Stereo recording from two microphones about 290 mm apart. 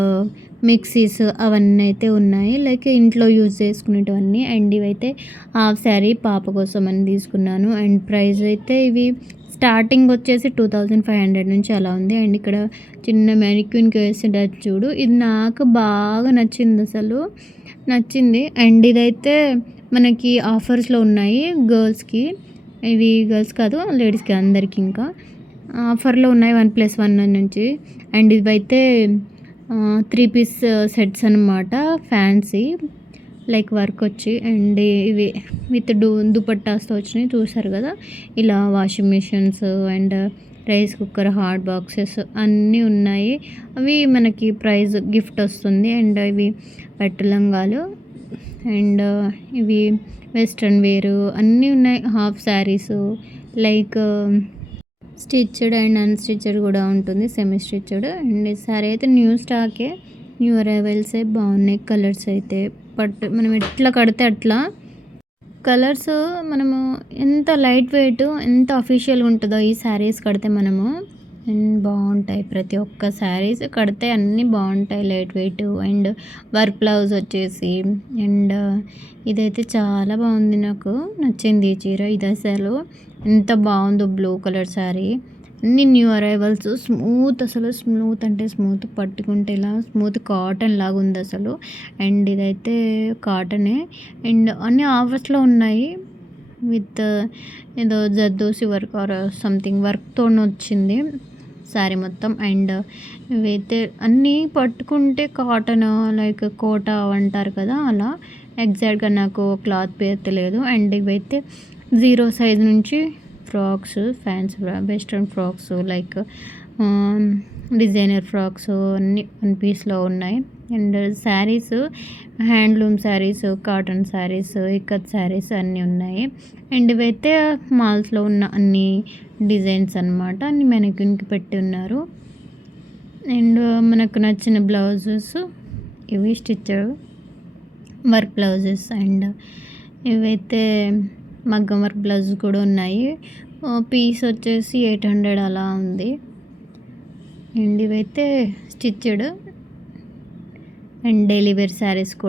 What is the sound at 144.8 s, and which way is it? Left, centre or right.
Speech, left.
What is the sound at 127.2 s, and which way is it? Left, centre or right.
A woman's voice, centre.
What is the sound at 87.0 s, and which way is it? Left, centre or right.
A woman's voice, centre.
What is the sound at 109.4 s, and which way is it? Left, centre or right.
A woman's voice, centre.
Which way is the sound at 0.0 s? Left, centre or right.
Centre.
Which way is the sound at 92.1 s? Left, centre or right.
Left.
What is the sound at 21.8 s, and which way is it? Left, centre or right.
A woman's voice, centre.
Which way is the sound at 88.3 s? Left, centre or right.
Right.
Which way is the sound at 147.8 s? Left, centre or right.
Left.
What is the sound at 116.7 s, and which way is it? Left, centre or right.
A woman's voice, centre.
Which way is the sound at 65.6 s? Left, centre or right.
Centre.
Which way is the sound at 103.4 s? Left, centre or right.
Left.